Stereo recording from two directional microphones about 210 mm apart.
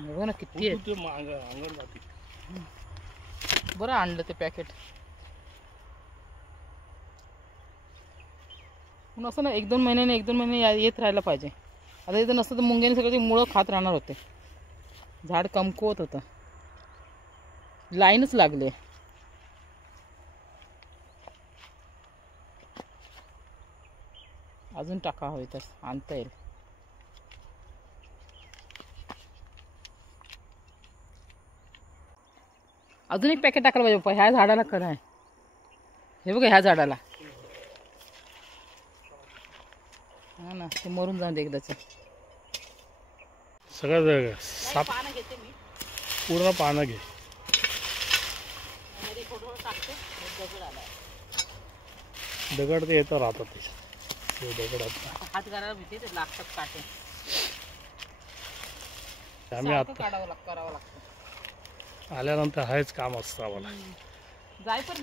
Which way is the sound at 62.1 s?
Centre (ahead or behind).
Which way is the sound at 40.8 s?
15° right (ahead or behind).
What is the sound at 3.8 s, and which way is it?
Speech, 5° right (ahead or behind).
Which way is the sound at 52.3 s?
Centre (ahead or behind).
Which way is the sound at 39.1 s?
Centre (ahead or behind).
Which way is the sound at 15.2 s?
15° right (ahead or behind).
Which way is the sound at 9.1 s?
10° right (ahead or behind).